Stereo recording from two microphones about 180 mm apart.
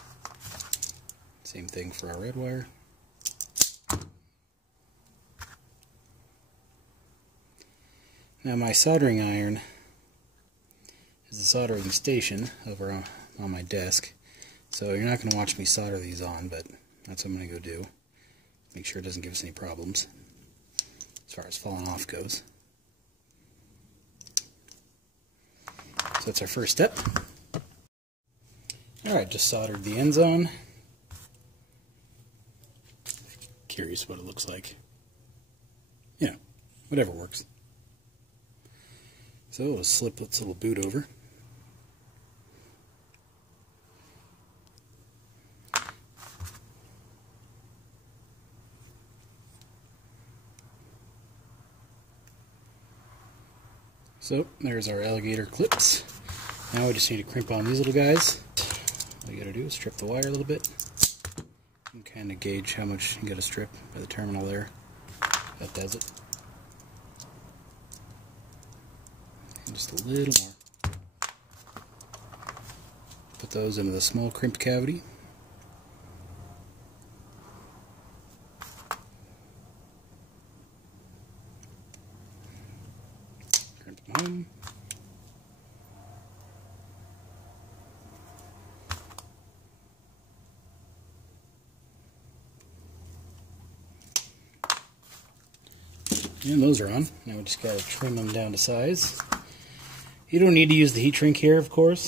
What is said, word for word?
Same thing for our red wire. Now my soldering iron is the soldering station over on, on my desk. So you're not going to watch me solder these on, but that's what I'm going to go do. Make sure it doesn't give us any problems as far as falling off goes. So that's our first step. Alright, just soldered the ends on. Curious what it looks like. Yeah, whatever works. So we'll slip its little boot over. So there's our alligator clips. Now we just need to crimp on these little guys. All you gotta do is strip the wire a little bit and kind of gauge how much you gotta strip by the terminal there. That does it. And just a little more. Put those into the small crimp cavity. Crimp them home. And those are on. Now we just got to trim them down to size. You don't need to use the heat shrink here, of course.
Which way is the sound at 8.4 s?
65° right (ahead or behind).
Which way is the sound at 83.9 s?
60° right (ahead or behind).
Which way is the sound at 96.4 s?
55° right (ahead or behind).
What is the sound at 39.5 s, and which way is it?
Speech, 65° right (ahead or behind).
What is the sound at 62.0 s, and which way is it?
Speech, 60° right (ahead or behind).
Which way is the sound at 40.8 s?
65° right (ahead or behind).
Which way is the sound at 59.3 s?
60° right (ahead or behind).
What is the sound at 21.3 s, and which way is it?
Speech, 60° right (ahead or behind).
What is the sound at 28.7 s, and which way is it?
Speech, 60° right (ahead or behind).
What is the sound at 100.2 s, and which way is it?
Speech, 60° right (ahead or behind).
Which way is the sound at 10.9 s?
65° right (ahead or behind).